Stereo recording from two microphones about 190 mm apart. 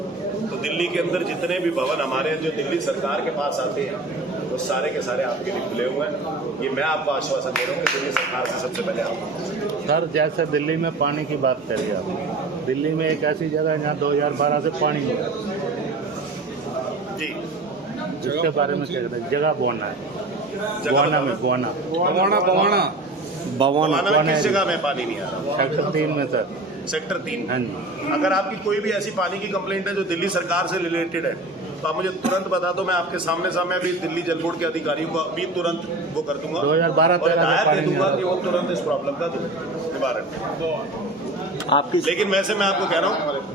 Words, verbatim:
तो दिल्ली के अंदर जितने भी भवन हमारे जो दिल्ली सरकार के पास आते हैं वो सारे के सारे आपके लिए खुले हुए हैं। ये मैं आपको आश्वासन दे रहा हूँ कि दिल्ली सरकार से सबसे पहले आप सर, जैसे दिल्ली में पानी की बात करिए आप, दिल्ली में एक ऐसी जगह है जहाँ दो हजार बारह से पानी नहीं आता जी, जिसके बारे में कह रहे हैं जगह बोना है, बोना में बोना बवाना बवाना बवाना किस जगह में पानी नहीं आ रहा? सेक्टर तीन में सर, सेक्टर तीन। हाँ जी। अगर आपकी कोई भी ऐसी पानी की कंप्लेंट है जो दिल्ली सरकार से रिलेटेड है तो आप मुझे तुरंत बता दो, मैं आपके सामने सामने अभी दिल्ली जल बोर्ड के अधिकारियों को अभी तुरंत वो कर दूंगा दो हजार बारह और हिदायत दे दूंगा कि वो तुरंत इस प्रॉब्लम का निवारण। आपकी लेकिन वैसे मैं आपको कह रहा हूँ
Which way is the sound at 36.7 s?
55° right (ahead or behind).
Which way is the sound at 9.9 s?
55° right (ahead or behind).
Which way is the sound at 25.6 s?
50° right (ahead or behind).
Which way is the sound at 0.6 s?
Centre (ahead or behind).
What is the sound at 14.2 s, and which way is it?
A man's voice, 50° right (ahead or behind).